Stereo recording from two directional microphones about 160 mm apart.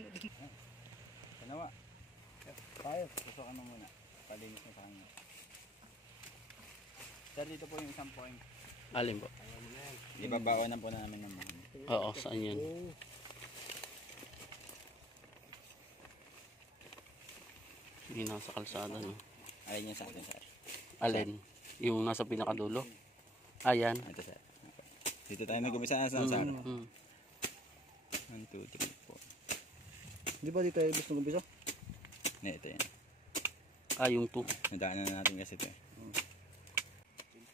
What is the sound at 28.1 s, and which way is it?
Speech, 50° left (ahead or behind).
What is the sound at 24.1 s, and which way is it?
Speech, 50° left (ahead or behind).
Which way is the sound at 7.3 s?
30° left (ahead or behind).